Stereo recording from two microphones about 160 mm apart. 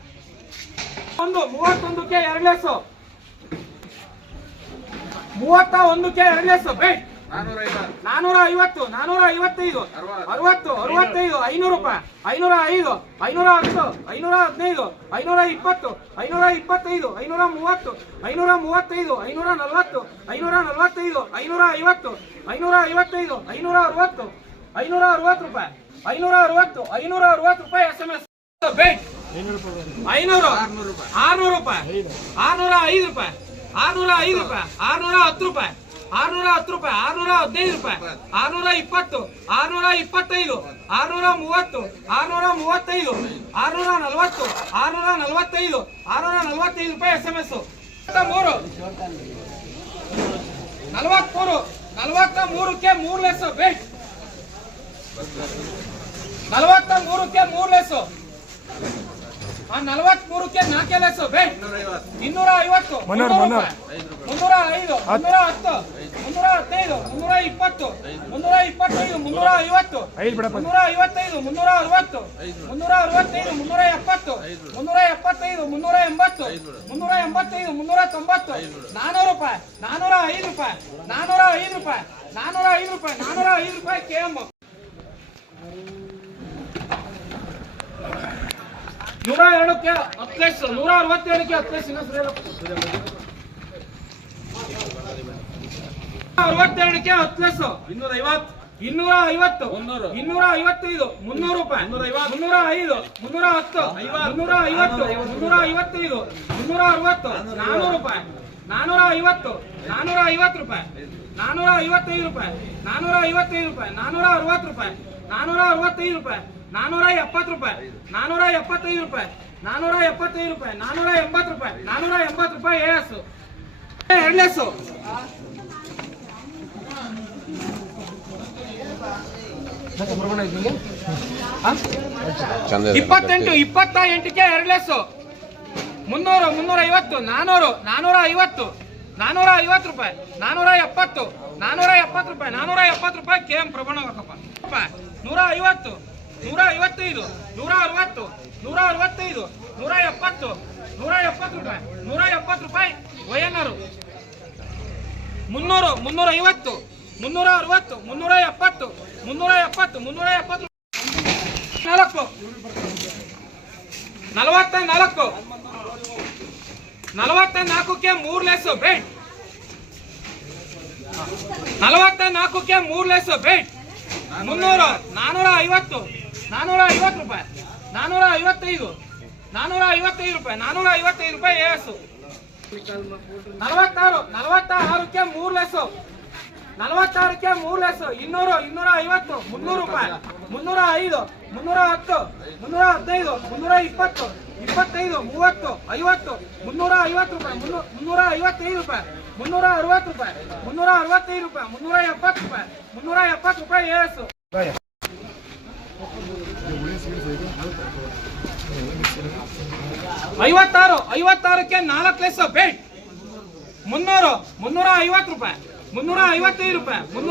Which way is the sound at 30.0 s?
10° left (ahead or behind).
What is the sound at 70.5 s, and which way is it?
Speech, 15° left (ahead or behind).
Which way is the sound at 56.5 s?
20° left (ahead or behind).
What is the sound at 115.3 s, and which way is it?
A man's voice, 20° left (ahead or behind).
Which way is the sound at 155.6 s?
5° left (ahead or behind).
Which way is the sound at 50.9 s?
20° left (ahead or behind).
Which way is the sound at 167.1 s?
10° left (ahead or behind).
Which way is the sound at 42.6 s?
15° left (ahead or behind).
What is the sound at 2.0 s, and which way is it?
A man's voice, 15° left (ahead or behind).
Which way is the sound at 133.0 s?
20° left (ahead or behind).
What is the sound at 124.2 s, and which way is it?
A man's voice, 20° left (ahead or behind).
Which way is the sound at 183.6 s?
20° left (ahead or behind).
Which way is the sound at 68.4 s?
30° left (ahead or behind).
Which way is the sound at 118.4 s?
15° left (ahead or behind).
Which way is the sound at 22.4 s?
20° left (ahead or behind).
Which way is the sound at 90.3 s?
10° left (ahead or behind).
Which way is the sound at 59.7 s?
20° left (ahead or behind).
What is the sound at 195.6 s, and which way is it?
A man's voice, 15° left (ahead or behind).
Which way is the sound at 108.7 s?
20° left (ahead or behind).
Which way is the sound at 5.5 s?
20° left (ahead or behind).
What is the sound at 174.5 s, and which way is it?
Speech, centre (ahead or behind).